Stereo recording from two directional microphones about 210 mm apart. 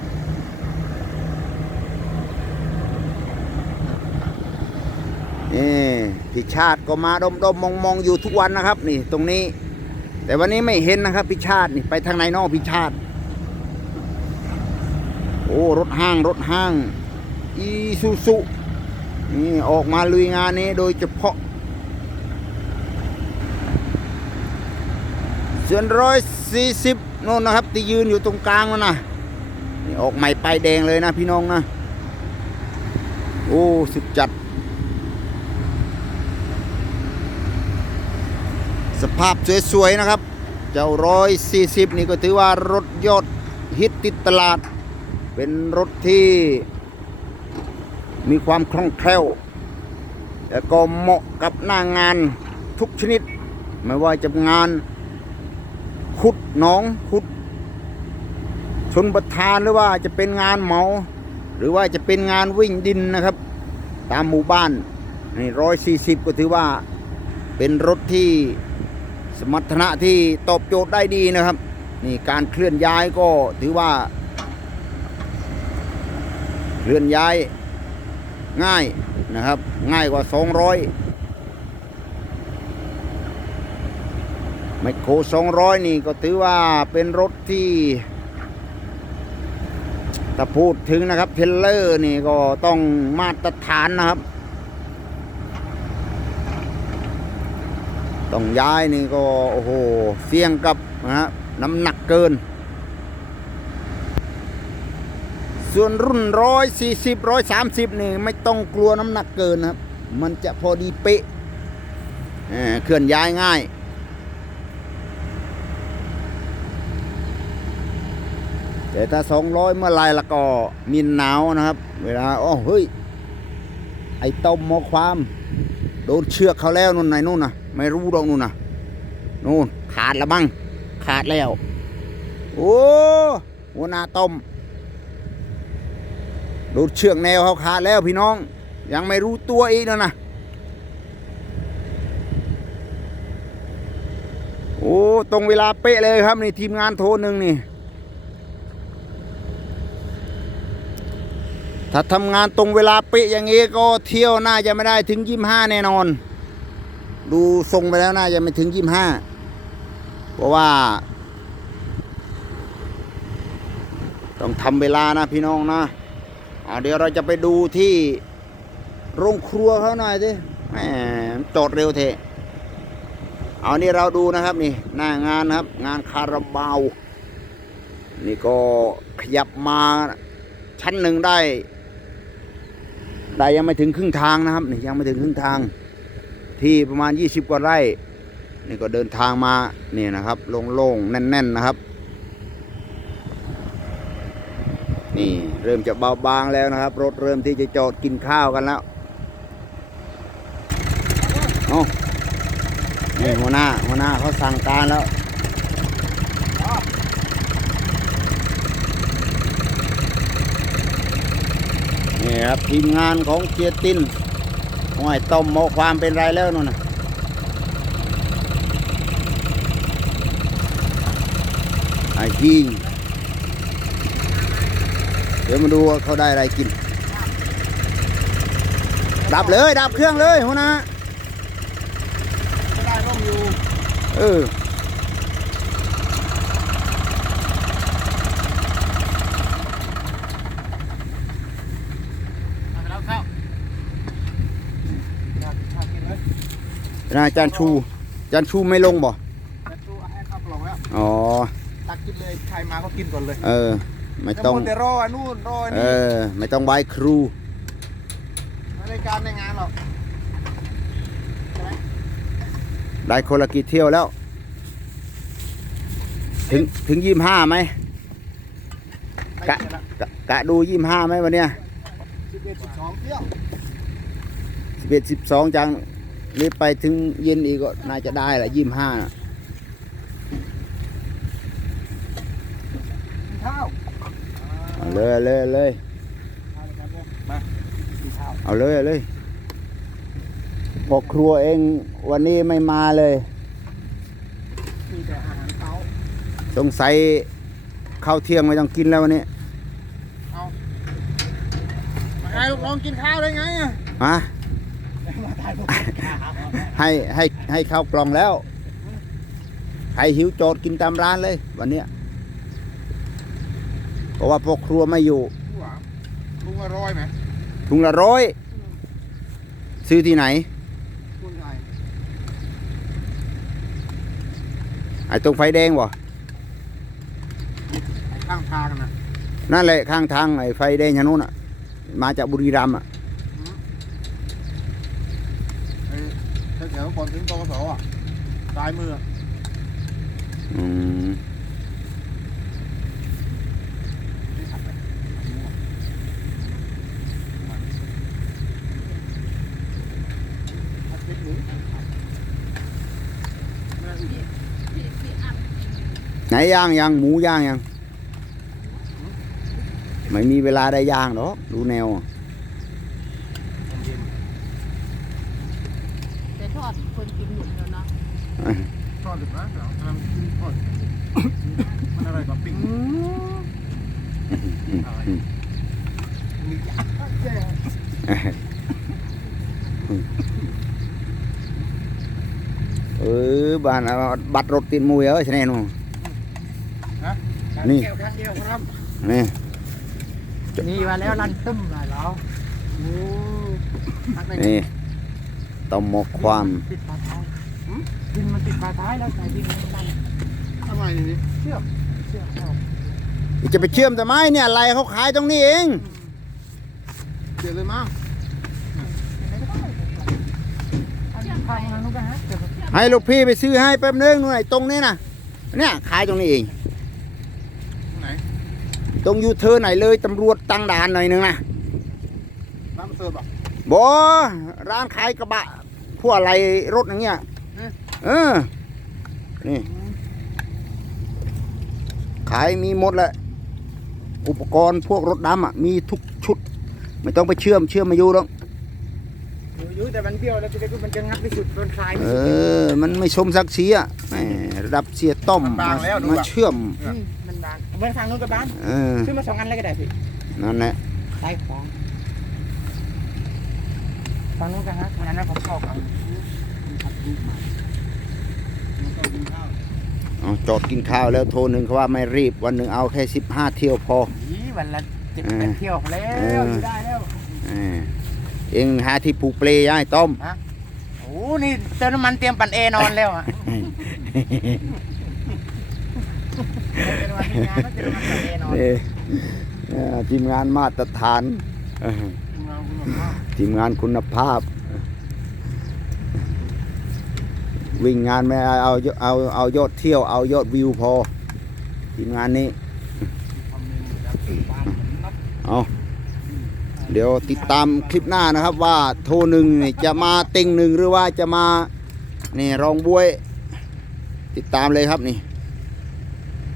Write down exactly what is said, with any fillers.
นี่พี่ชาติก็มาดมดมมองมองอยู่ทุกวันนะครับนี่ตรงนี้แต่วันนี้ไม่เห็นนะครับพี่ชาตินี่ไปทางไหนนอกพี่ชาติโอ้รถห้างรถห้างอีซูซุนี่ออกมาลุยงานนี้โดยเฉพาะเส้นร้อยสี่สิบโน่นนะครับที่ยืนอยู่ตรงกลางนั่นนะนี่ออกใหม่ป้ายแดงเลยนะพี่น้องนะโอ้สุดจัดสภาพสวยๆนะครับเจ้าร้อยสี่สิบนี่ก็ถือว่ารถยอดฮิตติดตลาดเป็นรถที่มีความคล่องแคล่วแล้วก็เหมาะกับหน้างานทุกชนิดไม่ว่าจะงานขุดหนองขุดชนประทานหรือว่าจะเป็นงานเหมาหรือว่าจะเป็นงานวิ่งดินนะครับตามหมู่บ้านนี่ร้อยสี่สิบก็ถือว่าเป็นรถที่สมรรถนะที่ตอบโจทย์ได้ดีนะครับนี่การเคลื่อนย้ายก็ถือว่าเคลื่อนย้ายง่ายนะครับง่ายกว่าสองร้อยไมโครสองร้อยนี่ก็ถือว่าเป็นรถที่ถ้าพูดถึงนะครับเทรลเลอร์นี่ก็ต้องมาตรฐานนะครับต้องย้ายนี่ก็โอ้โหเสี่ยงกับนะฮะน้ำหนักเกินส่วนรุ่นร้อยสี่สิบร้อยสามสิบนี่ไม่ต้องกลัวน้ำหนักเกินนะครับมันจะพอดีเป๊ะเคลื่อนย้ายง่ายแต่ถ้าสองร้อยเมื่อไรแล้วก็มีหนาวนะครับเวลาโอ้เฮ้ยไอ้ต้มหมอความโดนเชือกเขาแล้วนู่นไหนนู่นนะไม่รู้ดอกนู่นนะนู่นขาดละบ้างขาดแล้วโอ้หัวหน้าต้มโดนเชือกแนวเขาขาดแล้วพี่น้องยังไม่รู้ตัวอีกนะนะโอ้ตรงเวลาเป๊ะเลยครับนี่ทีมงานโทรหนึ่งนี่ถ้าทำงานตรงเวลาเป๊ะอย่างนี้ก็เที่ยวน่าจะไม่ได้ถึงยี่สิบห้าแน่นอนดูทรงไปแล้วน่าจะไม่ถึงยี่สิบห้าเพราะว่าต้องทำเวลานะพี่น้องนะเอาเดี๋ยวเราจะไปดูที่โรงครัวเขาหน่อยสิแหมจอดเร็วเทเอานี่เราดูนะครับนี่หน้างานนะครับงานคาราบาวนี่ก็ขยับมาชั้นหนึ่งได้ได้ยังไม่ถึงครึ่งทางนะครับนี่ยังไม่ถึงครึ่งทางที่ประมาณยี่สิบกว่าไร่นี่ก็เดินทางมานี่นะครับโล่งๆแน่นๆนะครับนี่เริ่มจะเบาบางแล้วนะครับรถเริ่มที่จะจอดกินข้าวกันแล้วโอ้นี่หัวหน้าหัวหน้าเขาสั่งการแล้วนี่ครับทีมงานของเจียตินห้อยต้มหมอความเป็นไรแล้วนู่นนะไอ้ยิงเดี๋ยวมาดูว่าเขาได้อะไรกินดับเลยดับเครื่องเลยหัวหน้าไม่ได้ร่มอยู่เอออาจารย์ชูอาจารย์ชูไม่ลงบ่อาจารย์ชูให้ข้าวกล่องแล้วอ๋อตักกินเลยใครมาก็กินก่อนเลยเออไม่ต้องแต่รอนู่นรอนี่เออไม่ต้องไหว้ครูไม่ได้การในงานหรอกได้คนละกี่เที่ยวแล้วถึงถึงยี่สิบห้าไหม กะกะดูยี่สิบห้าไหมวันเนี้ยสิบเอ็ดสิบสองเที่ยวสิบเอ็ดสิบสองจังนี่ไปถึงเย็นอีกก็น่าจะได้แหละยี่สิบห้าเลยเลยเลยเอาเลยเลยพอครัวเองวันนี้ไม่มาเลยมีแต่อาหารเช้าสงสัยข้าวเที่ยงไม่ต้องกินแล้ววันนี้เอาไงลูกลองกินข้าวได้ไงอ่ะฮะให้ให้ให้ข้าวกล่องแล้วใครหิวโจทย์กินตามร้านเลยวันนี้เพราะว่าพวกครัวไม่อยู่ถุงละร้อยไหมถุงละร้อยซื้อที่ไหนไอ้ตรงไฟแดงบ่ข้างทางนะนั่นแหละข้างทางไอ้ไฟแดงอย่างนู้นอ่ะมาจากบุรีรัมย์อ่ะแถวก่อนถึงตกสอ่ะซ้ายมืออืมไหนย่างยังหมูย่างยังไม่มีเวลาได้ย่างหรอกดูแนวแต่ทอดคนกินหมดแล้วเนาะทอดหรือเปล่าทำกินทอดมันอะไรกับปิ้งเออบ้านบัตรรถติดมวยเอ้ยใช่ไหมหนูนี่นี่นี่มาแล้วรันตึ้มหน่อยแล้วนี่ต้มหมกความติดปลาท้ายดินมันติดปลาท้ายแล้วใส่ดินมันมันทำไมนี่เชื่อมเชื่อมเอาจะไปเชื่อมแต่ไม่เนี่ยอะไรเขาขายตรงนี้เองเชื่อเลยมั้งให้ลูกพี่ไปซื้อให้แป๊บนึงหน่อยตรงนี้นะเนี่ยขายตรงนี้เองตรงยูเทิร์นไหนเลยตำรวจตั้งด่านหน่อยนึงนะร้านเสิร์ฟหรอบ่ร้านขายกระบะพวกอะไรรถอย่างเงี้ยเออนี่ขายมีหมดเลยอุปกรณ์พวกรถดำอ่ะมีทุกชุดไม่ต้องไปเชื่อมเชื่อมมาอยู่หรอกอยู่แต่มันเบี้ยวแล้วมันจะงัดที่สุดโดนคลายเออมันไม่ชมศักดิ์ศรีอ่ะระดับเสียต้อมมาเชื่อมมันบางเมื่อทางนู้นก็บางซื้อมาสองอันเลยก็ได้พี่นั่นแหละใส่ของฝั่งนู้นกันฮะวันนั้นผมเข้ากันเอาจอดกินข้าวแล้วโทรหนึ่งเขาว่าไม่รีบวันหนึ่งเอาแค่สิบห้าเที่ยวพอวันละเจ็ดแปดเที่ยวแล้วได้แล้วเองหาที่ผูกเปลย่ายต้มโอ้นี่เติมน้ำมันเตรียมปั่นเอนอนแล้วอ่ะทีมงานมาตรฐานทีมงานคุณภาพวิ่งงานไม่เอาเอาเอายอดเที่ยวเอายอดวิวพอทีมงานนี้เอาเดี๋ยวติดตามคลิปหน้านะครับว่าโทรหนึ่งจะมาติงหนึ่งหรือว่าจะมานี่รองบวยติดตามเลยครับนี่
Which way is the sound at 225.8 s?
20° left (ahead or behind).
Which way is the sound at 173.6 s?
Centre (ahead or behind).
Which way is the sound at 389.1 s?
5° left (ahead or behind).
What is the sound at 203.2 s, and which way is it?
Speech, 5° left (ahead or behind).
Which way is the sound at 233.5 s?
30° left (ahead or behind).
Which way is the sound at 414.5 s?
20° left (ahead or behind).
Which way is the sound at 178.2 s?
10° left (ahead or behind).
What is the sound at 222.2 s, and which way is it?
Speech, 15° left (ahead or behind).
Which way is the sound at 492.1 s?
15° left (ahead or behind).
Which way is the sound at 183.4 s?
10° right (ahead or behind).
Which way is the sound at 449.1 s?
40° right (ahead or behind).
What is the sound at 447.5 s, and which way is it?
Speech, 35° right (ahead or behind).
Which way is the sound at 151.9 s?
5° right (ahead or behind).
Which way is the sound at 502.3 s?
5° right (ahead or behind).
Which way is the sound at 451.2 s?
45° right (ahead or behind).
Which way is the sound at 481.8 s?
Centre (ahead or behind).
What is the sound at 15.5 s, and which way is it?
Speech, 5° left (ahead or behind).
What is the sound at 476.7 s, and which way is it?
Speech, 10° left (ahead or behind).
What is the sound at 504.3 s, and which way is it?
Speech, 5° right (ahead or behind).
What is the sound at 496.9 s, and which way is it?
Speech, centre (ahead or behind).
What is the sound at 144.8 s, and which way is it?
Speech, 10° left (ahead or behind).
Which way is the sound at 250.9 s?
10° left (ahead or behind).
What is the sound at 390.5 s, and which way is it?
Speech, centre (ahead or behind).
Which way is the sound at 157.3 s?
15° right (ahead or behind).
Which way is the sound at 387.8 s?
50° left (ahead or behind).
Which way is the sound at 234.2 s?
10° left (ahead or behind).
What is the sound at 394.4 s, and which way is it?
Speech, 15° left (ahead or behind).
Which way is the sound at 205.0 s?
50° left (ahead or behind).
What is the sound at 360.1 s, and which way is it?
Speech, 10° left (ahead or behind).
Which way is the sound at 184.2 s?
5° left (ahead or behind).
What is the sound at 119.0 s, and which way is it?
Speech, 20° left (ahead or behind).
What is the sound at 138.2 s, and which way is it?
Speech, 10° left (ahead or behind).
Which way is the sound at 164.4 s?
5° left (ahead or behind).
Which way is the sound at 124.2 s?
25° left (ahead or behind).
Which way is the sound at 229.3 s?
15° left (ahead or behind).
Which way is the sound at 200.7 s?
45° left (ahead or behind).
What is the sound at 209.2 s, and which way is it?
Vehicle, 50° left (ahead or behind).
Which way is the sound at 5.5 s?
15° left (ahead or behind).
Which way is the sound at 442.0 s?
Centre (ahead or behind).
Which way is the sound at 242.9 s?
Centre (ahead or behind).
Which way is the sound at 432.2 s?
5° left (ahead or behind).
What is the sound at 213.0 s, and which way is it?
Speech, 5° left (ahead or behind).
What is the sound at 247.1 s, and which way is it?
Speech, 10° left (ahead or behind).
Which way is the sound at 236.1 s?
10° left (ahead or behind).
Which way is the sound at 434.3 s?
Centre (ahead or behind).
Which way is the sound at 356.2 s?
15° left (ahead or behind).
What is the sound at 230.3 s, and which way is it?
Vehicle, 15° left (ahead or behind).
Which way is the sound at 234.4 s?
30° left (ahead or behind).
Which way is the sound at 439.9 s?
50° right (ahead or behind).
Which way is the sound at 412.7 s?
5° left (ahead or behind).